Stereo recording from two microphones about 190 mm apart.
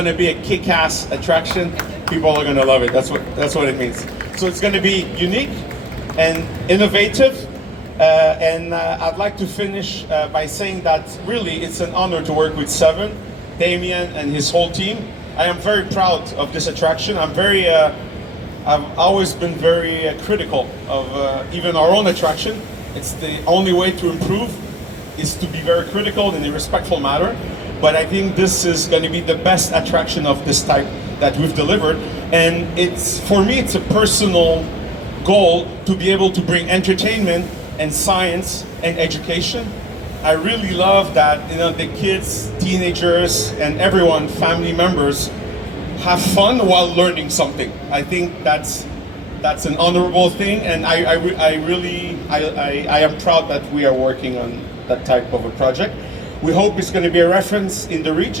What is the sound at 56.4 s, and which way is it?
A man's voice, 40° right (ahead or behind).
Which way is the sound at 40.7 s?
35° right (ahead or behind).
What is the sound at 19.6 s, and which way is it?
A woman's voice, 35° right (ahead or behind).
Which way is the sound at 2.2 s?
35° right (ahead or behind).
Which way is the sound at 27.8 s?
35° right (ahead or behind).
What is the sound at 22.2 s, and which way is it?
Speech, 30° right (ahead or behind).